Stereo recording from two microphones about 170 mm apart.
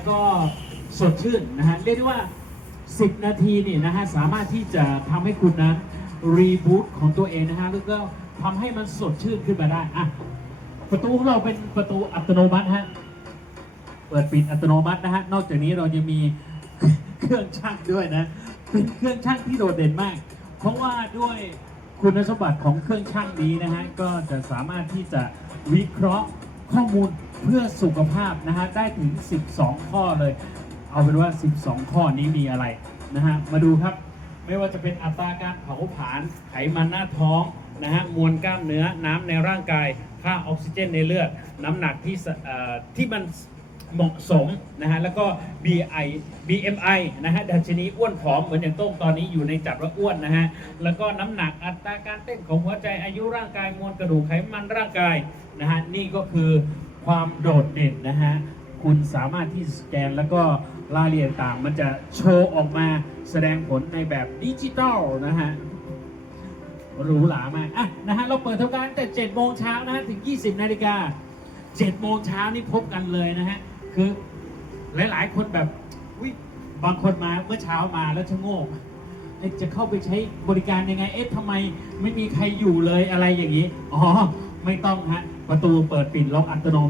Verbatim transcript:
ก็สดชื่นนะฮะเรียกได้ว่าสิบนาทีเนี่ยนะฮะสามารถที่จะทำให้คุณนะรีบูตของตัวเองนะฮะแล้วก็ทำให้มันสดชื่นขึ้นมาได้อ่ะประตูของเราเป็นประตูอัตโนมัติฮะเปิดปิดอัตโนมัตินะฮะนอกจากนี้เรายังมีเครื่องชั่งด้วยนะเป็นเครื่องชั่งที่โดดเด่นมากเพราะว่าด้วยคุณสมบัติของเครื่องชั่งนี้นะฮะก็จะสามารถที่จะวิเคราะห์ข้อมูลเพื่อสุขภาพนะฮะได้ถึงสิบสองข้อเลยเอาเป็นว่าสิบสองข้อนี้มีอะไรนะฮะมาดูครับไม่ว่าจะเป็นอัตราการเผาผลาญไขมันหน้าท้องนะฮะมวลกล้ามเนื้อน้ำในร่างกายค่าออกซิเจนในเลือดน้ำหนักที่ที่มันเหมาะสมนะฮะแล้วก็ บี ไอ บี เอ็ม ไอ นะฮะดัชนีอ้วนผอมเหมือนอย่างโต้งตอนนี้อยู่ในจัดว่าอ้วนนะฮะแล้วก็น้ำหนักอัตราการเต้นของหัวใจอายุร่างกายมวลกระดูกไขมันร่างกายนะฮะนี่ก็คือความโดดเด่นนะฮะคุณสามารถที่สแกนแล้วก็รายละเอียดต่างมันจะโชว์ออกมาแสดงผลในแบบดิจิตอลนะฮะหรูหรามากอ่ะนะฮะเราเปิดทำการแต่เจ็ดโมงเช้านะฮะถึงยี่สิบนาฬิกาเจ็ดโมงเช้านี่พบกันเลยนะฮะคือหลายๆคนแบบอุ๊ยบางคนมาเมื่อเช้ามาแล้วชะโงกจะเข้าไปใช้บริการยังไงเอ๊ะทำไมไม่มีใครอยู่เลยอะไรอย่างนี้อ๋อไม่ต้องฮะประตูเปิดปิดล็อกอัตโนมัติ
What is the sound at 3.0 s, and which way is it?
Speech, 15° left (ahead or behind).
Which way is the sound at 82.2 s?
20° left (ahead or behind).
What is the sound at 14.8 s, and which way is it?
Speech, 10° left (ahead or behind).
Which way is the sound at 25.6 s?
15° left (ahead or behind).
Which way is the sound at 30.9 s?
15° left (ahead or behind).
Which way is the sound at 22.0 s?
15° left (ahead or behind).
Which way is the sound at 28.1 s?
15° left (ahead or behind).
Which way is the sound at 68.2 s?
15° left (ahead or behind).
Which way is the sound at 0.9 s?
15° left (ahead or behind).